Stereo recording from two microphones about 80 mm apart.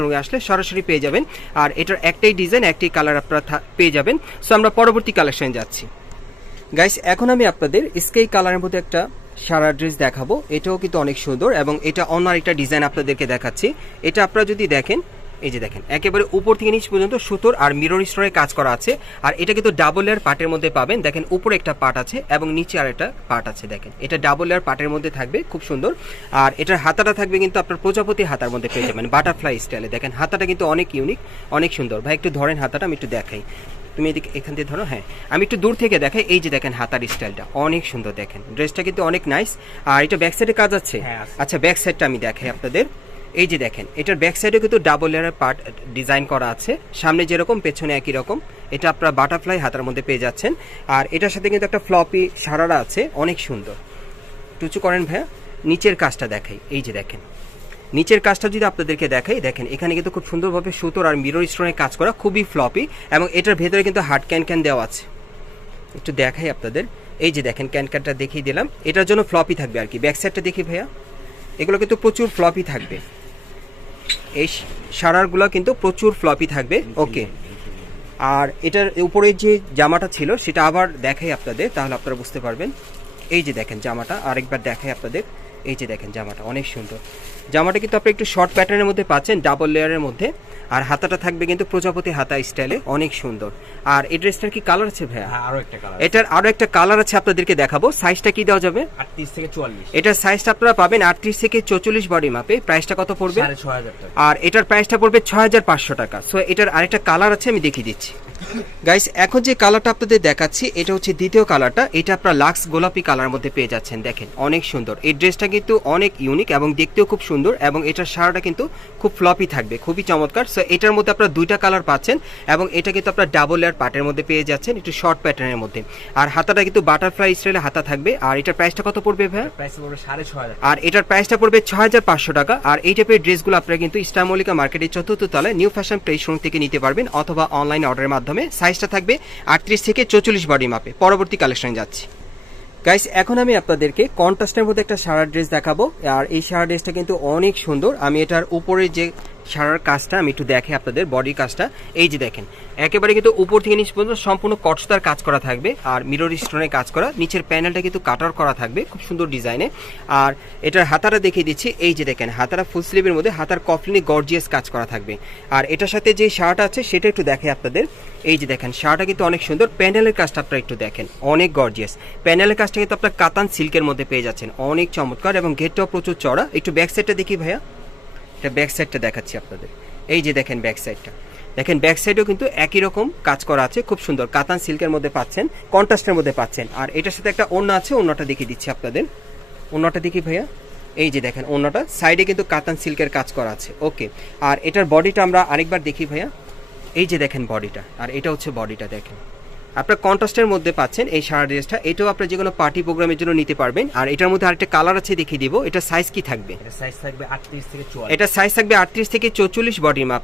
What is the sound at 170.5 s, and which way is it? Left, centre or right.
Speech, centre.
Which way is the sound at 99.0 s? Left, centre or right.
Left.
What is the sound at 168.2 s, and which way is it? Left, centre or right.
Speech, centre.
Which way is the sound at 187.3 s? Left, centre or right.
Centre.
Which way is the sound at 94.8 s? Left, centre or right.
Left.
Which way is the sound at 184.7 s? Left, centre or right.
Centre.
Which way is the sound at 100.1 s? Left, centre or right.
Centre.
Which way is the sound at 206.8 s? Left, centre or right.
Left.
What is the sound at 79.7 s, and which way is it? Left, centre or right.
Speech, right.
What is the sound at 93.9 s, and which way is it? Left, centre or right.
Speech, centre.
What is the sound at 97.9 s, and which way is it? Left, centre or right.
Speech, centre.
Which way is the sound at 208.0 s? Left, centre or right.
Centre.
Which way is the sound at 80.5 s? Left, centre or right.
Centre.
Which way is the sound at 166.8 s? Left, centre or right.
Right.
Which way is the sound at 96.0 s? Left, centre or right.
Centre.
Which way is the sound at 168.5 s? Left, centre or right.
Centre.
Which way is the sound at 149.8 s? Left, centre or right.
Right.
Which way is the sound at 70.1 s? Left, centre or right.
Centre.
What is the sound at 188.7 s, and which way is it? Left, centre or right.
Speech, centre.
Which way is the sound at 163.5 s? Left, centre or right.
Centre.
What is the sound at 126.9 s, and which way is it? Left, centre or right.
Speech, centre.